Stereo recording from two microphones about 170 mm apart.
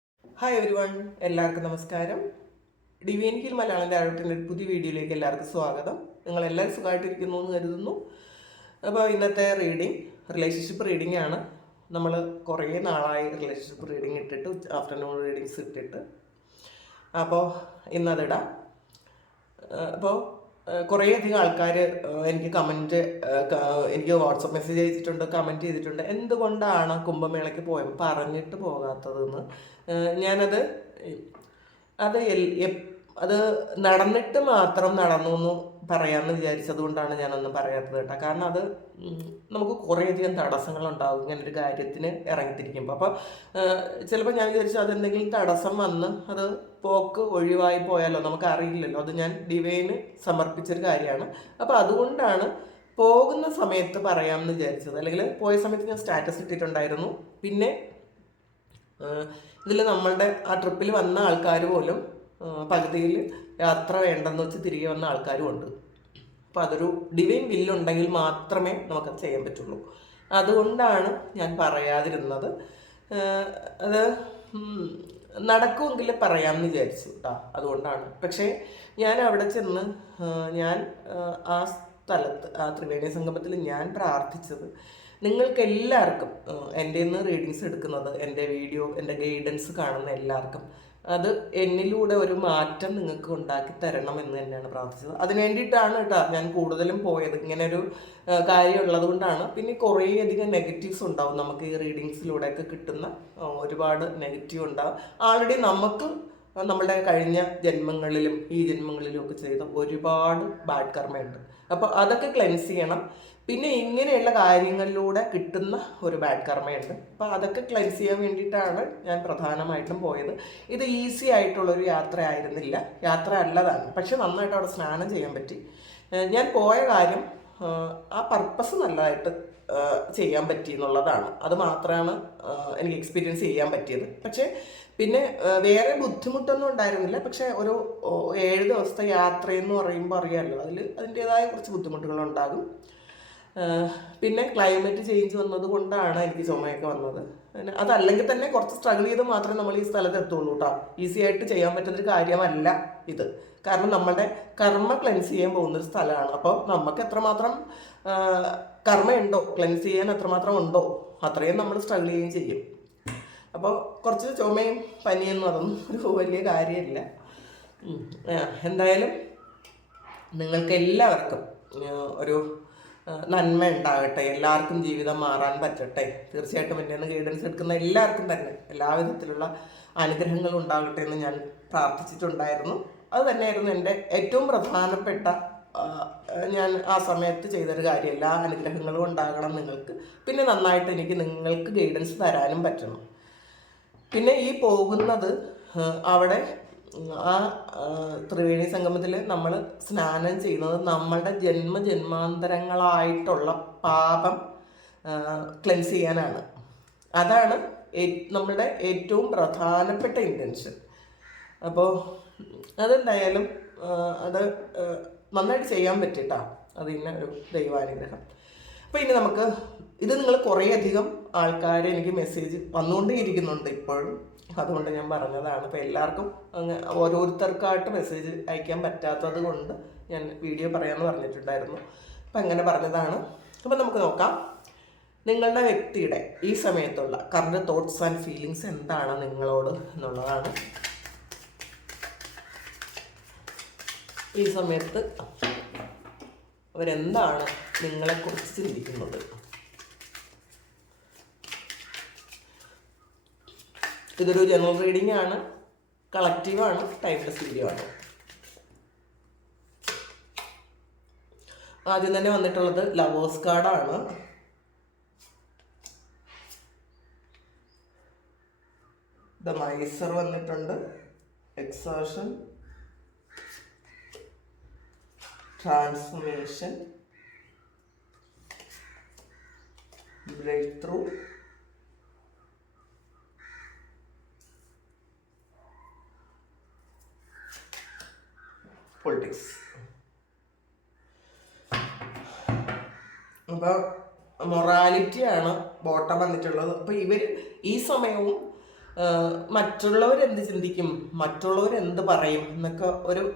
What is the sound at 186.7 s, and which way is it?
Speech, 25° left (ahead or behind).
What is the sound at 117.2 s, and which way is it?
A woman's voice, 30° left (ahead or behind).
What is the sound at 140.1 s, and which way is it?
A woman's voice, 25° left (ahead or behind).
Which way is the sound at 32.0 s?
30° left (ahead or behind).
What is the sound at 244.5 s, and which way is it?
A man's voice, 35° left (ahead or behind).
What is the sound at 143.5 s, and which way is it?
A woman's voice, 30° left (ahead or behind).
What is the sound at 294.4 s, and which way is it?
A woman's voice, 35° left (ahead or behind).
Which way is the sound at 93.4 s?
30° left (ahead or behind).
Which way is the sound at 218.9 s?
35° left (ahead or behind).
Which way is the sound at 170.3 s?
25° left (ahead or behind).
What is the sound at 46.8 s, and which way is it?
Speech, 30° left (ahead or behind).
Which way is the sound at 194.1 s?
25° left (ahead or behind).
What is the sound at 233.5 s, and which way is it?
Speech, 35° left (ahead or behind).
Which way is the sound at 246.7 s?
35° left (ahead or behind).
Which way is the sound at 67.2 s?
35° left (ahead or behind).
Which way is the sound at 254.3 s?
35° left (ahead or behind).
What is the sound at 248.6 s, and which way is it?
A man's voice, 35° left (ahead or behind).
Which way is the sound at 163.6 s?
30° left (ahead or behind).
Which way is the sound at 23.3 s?
30° left (ahead or behind).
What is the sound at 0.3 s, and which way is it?
Speech, 30° left (ahead or behind).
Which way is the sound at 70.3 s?
35° left (ahead or behind).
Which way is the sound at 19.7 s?
35° left (ahead or behind).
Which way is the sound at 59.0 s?
30° left (ahead or behind).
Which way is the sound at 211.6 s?
30° left (ahead or behind).